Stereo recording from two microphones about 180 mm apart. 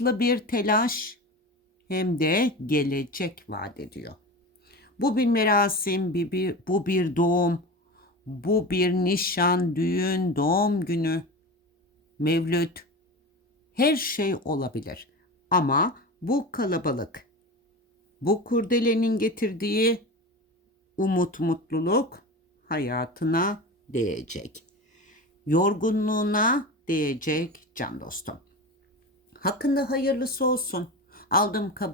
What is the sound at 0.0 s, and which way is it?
Speech, 55° left (ahead or behind).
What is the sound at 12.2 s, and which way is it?
Speech, 55° left (ahead or behind).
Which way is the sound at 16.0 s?
55° left (ahead or behind).